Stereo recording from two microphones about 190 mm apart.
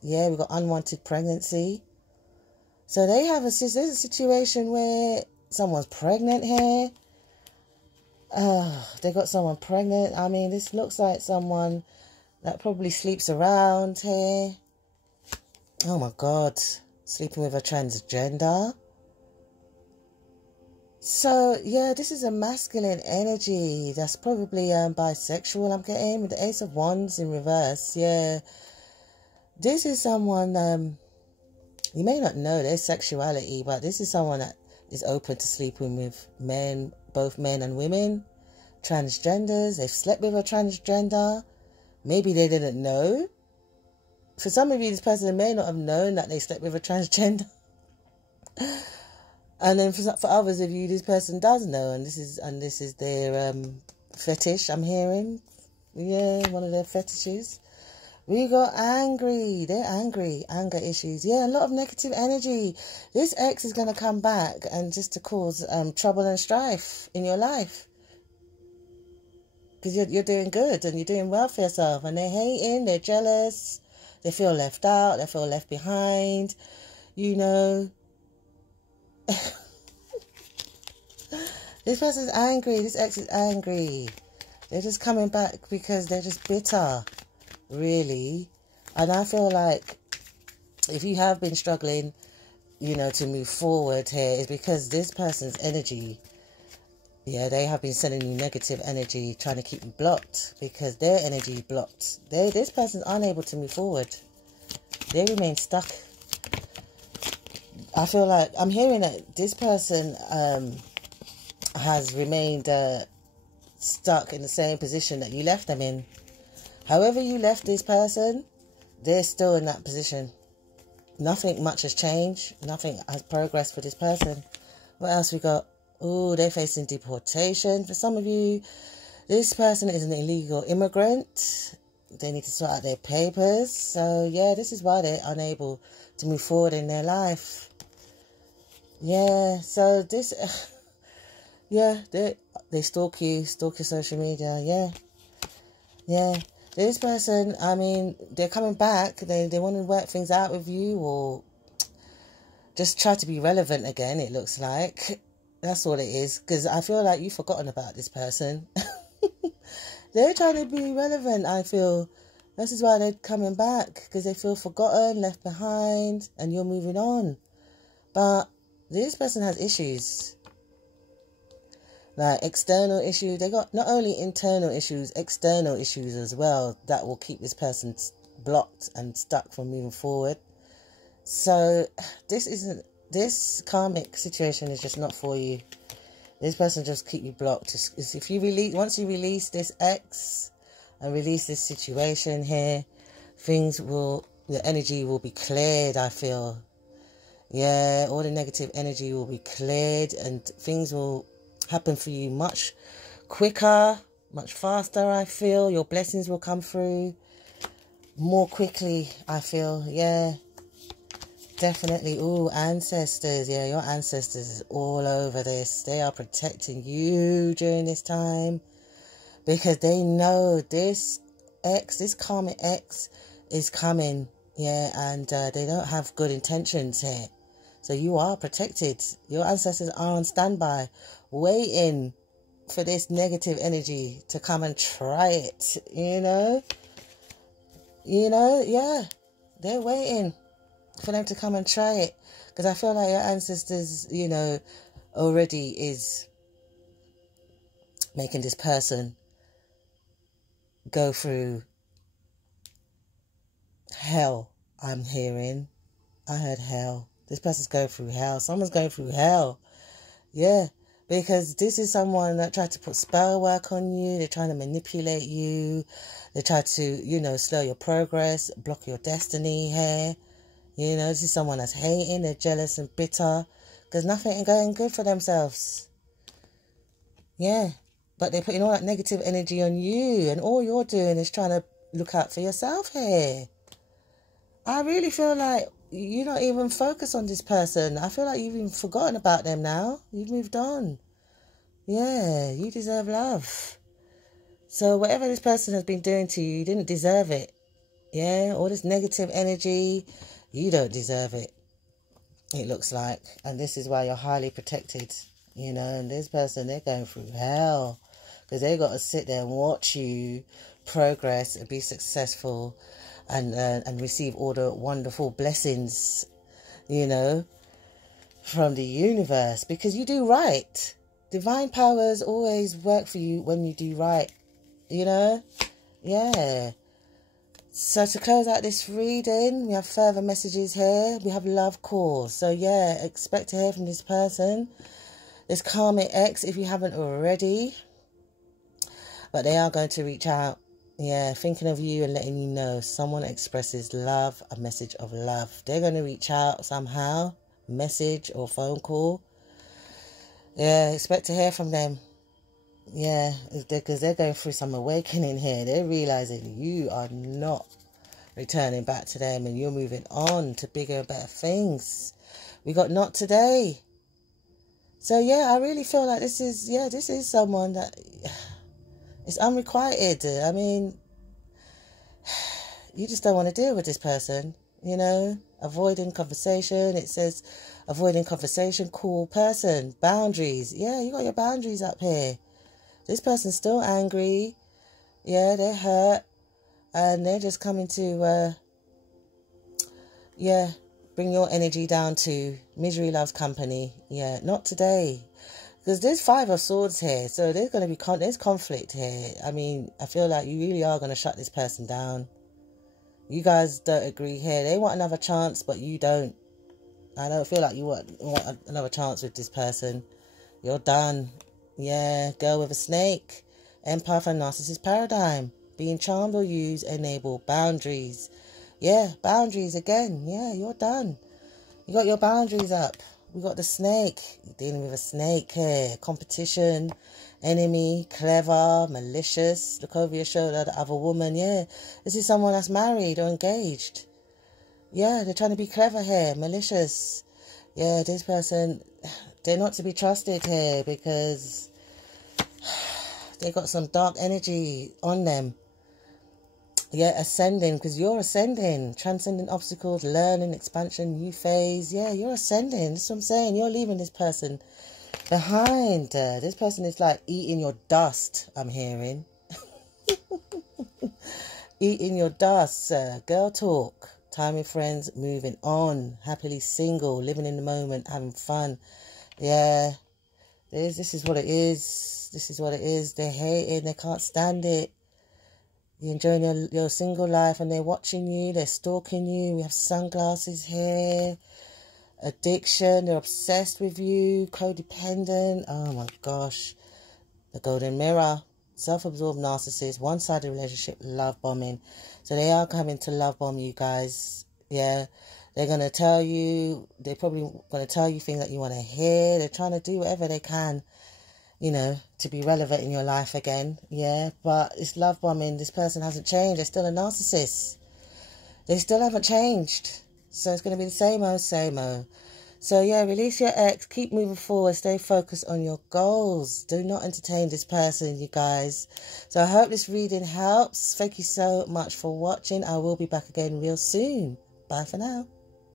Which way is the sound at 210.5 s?
35° left (ahead or behind).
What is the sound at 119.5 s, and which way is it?
Speech, 15° left (ahead or behind).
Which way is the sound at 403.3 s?
15° left (ahead or behind).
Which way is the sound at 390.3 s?
15° left (ahead or behind).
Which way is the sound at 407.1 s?
20° left (ahead or behind).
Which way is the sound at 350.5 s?
15° left (ahead or behind).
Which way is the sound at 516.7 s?
20° left (ahead or behind).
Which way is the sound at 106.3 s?
45° left (ahead or behind).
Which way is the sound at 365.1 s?
15° left (ahead or behind).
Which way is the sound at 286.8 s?
15° left (ahead or behind).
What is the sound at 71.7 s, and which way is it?
Speech, 15° left (ahead or behind).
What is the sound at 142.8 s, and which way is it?
Speech, 15° left (ahead or behind).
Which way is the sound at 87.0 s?
45° left (ahead or behind).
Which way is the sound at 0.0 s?
20° left (ahead or behind).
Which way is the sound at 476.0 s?
20° left (ahead or behind).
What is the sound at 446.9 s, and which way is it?
Speech, 15° left (ahead or behind).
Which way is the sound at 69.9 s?
15° left (ahead or behind).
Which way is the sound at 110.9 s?
45° left (ahead or behind).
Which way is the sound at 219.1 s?
20° left (ahead or behind).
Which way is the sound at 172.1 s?
20° left (ahead or behind).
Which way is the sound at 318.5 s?
15° left (ahead or behind).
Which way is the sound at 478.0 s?
20° left (ahead or behind).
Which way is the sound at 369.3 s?
15° left (ahead or behind).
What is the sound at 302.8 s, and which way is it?
Speech, 15° left (ahead or behind).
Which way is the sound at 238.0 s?
20° left (ahead or behind).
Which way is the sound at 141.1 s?
15° left (ahead or behind).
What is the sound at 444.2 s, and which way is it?
Speech, 15° left (ahead or behind).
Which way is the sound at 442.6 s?
15° left (ahead or behind).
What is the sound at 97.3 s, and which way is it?
Speech, 15° left (ahead or behind).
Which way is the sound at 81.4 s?
20° left (ahead or behind).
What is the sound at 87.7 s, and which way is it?
Speech, 15° left (ahead or behind).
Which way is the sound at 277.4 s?
10° left (ahead or behind).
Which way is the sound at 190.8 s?
15° left (ahead or behind).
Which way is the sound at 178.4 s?
20° left (ahead or behind).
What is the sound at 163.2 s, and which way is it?
Speech, 15° left (ahead or behind).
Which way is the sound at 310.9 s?
15° left (ahead or behind).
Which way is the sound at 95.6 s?
15° left (ahead or behind).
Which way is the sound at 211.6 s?
25° left (ahead or behind).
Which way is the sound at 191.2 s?
15° left (ahead or behind).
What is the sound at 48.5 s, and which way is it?
Gasp, 20° left (ahead or behind).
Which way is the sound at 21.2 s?
15° left (ahead or behind).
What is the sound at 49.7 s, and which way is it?
Speech, 15° left (ahead or behind).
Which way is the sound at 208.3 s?
20° left (ahead or behind).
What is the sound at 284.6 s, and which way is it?
Speech, 10° left (ahead or behind).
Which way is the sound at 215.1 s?
15° left (ahead or behind).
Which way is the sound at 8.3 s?
20° left (ahead or behind).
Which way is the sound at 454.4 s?
20° left (ahead or behind).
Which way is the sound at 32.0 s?
20° left (ahead or behind).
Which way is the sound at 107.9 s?
25° left (ahead or behind).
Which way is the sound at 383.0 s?
15° left (ahead or behind).